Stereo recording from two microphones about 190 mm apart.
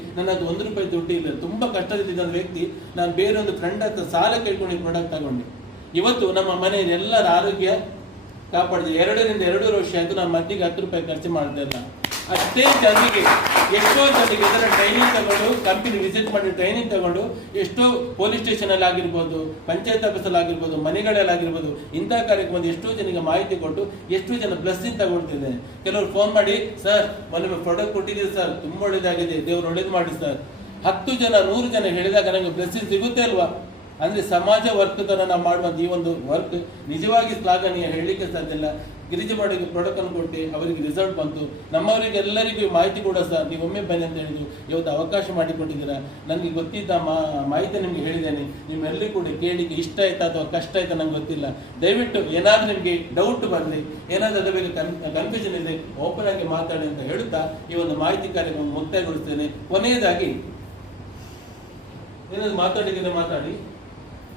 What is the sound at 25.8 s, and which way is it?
A man's voice, 25° left (ahead or behind).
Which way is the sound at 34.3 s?
25° left (ahead or behind).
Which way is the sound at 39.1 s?
20° left (ahead or behind).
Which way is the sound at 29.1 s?
25° left (ahead or behind).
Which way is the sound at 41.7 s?
25° left (ahead or behind).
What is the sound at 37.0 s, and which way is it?
A man's voice, 20° left (ahead or behind).